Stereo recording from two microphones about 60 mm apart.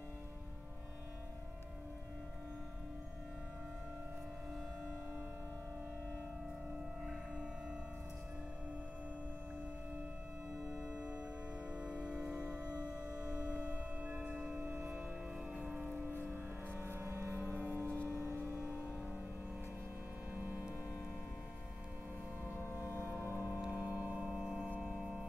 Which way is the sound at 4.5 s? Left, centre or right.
Centre.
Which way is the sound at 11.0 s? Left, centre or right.
Centre.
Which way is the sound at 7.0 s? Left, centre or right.
Centre.